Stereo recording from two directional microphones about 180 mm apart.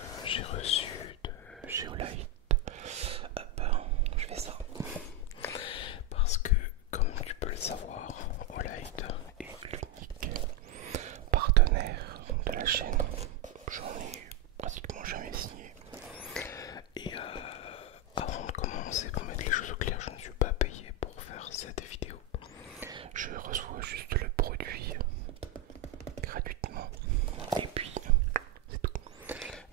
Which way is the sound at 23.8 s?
65° right (ahead or behind).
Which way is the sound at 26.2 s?
55° right (ahead or behind).